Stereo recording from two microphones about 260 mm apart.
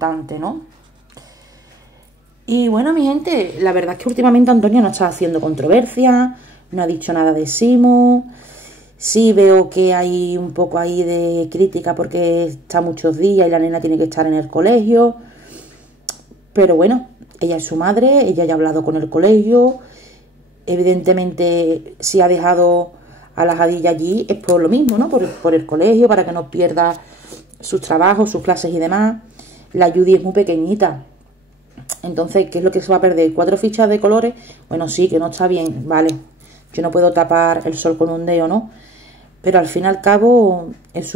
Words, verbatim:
bastante, ¿no? Y bueno, mi gente, la verdad es que últimamente Antonio no está haciendo controversia, no ha dicho nada de Simo. Sí veo que hay un poco ahí de crítica porque está muchos días y la nena tiene que estar en el colegio. Pero bueno, ella es su madre, ella ya ha hablado con el colegio. Evidentemente, si ha dejado a la Jadilla allí es por lo mismo, ¿no? Por, por el colegio, para que no pierda sus trabajos, sus clases y demás. La Judy es muy pequeñita. Entonces, ¿qué es lo que se va a perder? ¿Cuatro fichas de colores? Bueno, sí, que no está bien, vale. Yo no puedo tapar el sol con un dedo, ¿no? Pero al fin y al cabo, es su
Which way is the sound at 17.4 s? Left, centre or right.
Centre.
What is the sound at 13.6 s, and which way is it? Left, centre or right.
A man's voice, right.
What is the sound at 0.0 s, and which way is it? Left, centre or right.
A woman's voice, centre.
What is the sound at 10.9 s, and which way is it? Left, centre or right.
A woman's voice, centre.